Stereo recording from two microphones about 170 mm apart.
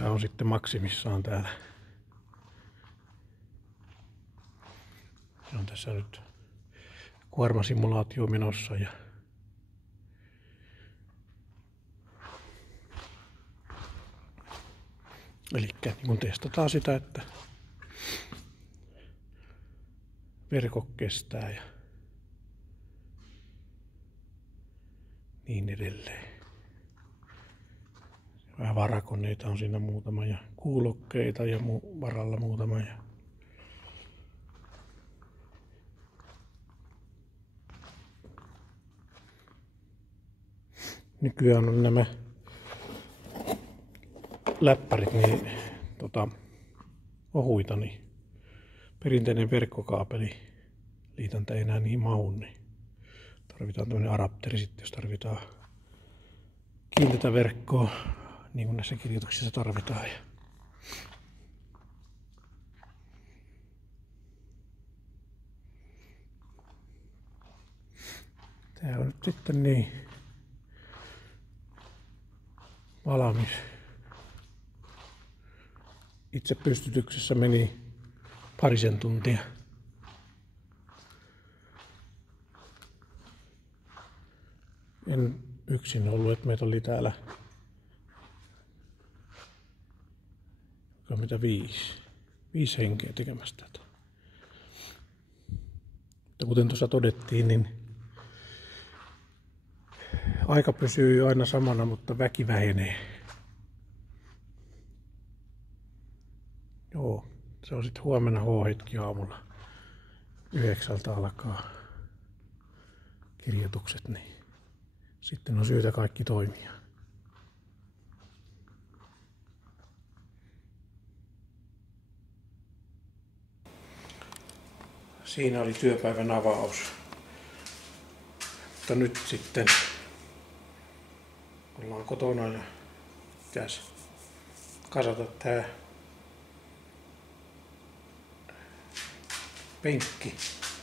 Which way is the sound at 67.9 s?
15° left (ahead or behind).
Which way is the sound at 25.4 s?
5° left (ahead or behind).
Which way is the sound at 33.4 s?
15° left (ahead or behind).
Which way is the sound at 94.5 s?
35° left (ahead or behind).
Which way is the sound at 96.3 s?
30° left (ahead or behind).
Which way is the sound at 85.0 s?
25° left (ahead or behind).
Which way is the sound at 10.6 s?
10° left (ahead or behind).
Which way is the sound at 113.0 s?
20° left (ahead or behind).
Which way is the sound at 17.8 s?
5° left (ahead or behind).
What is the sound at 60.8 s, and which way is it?
Snort, centre (ahead or behind).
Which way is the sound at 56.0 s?
20° left (ahead or behind).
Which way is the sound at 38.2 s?
10° left (ahead or behind).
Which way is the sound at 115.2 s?
20° left (ahead or behind).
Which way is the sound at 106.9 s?
Centre (ahead or behind).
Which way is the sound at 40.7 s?
20° left (ahead or behind).